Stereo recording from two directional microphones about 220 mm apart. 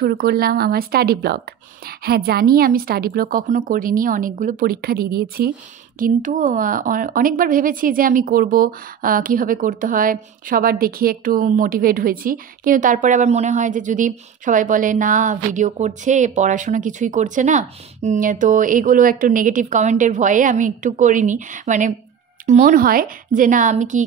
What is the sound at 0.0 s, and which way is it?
A woman's voice, 45° right (ahead or behind).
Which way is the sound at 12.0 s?
40° right (ahead or behind).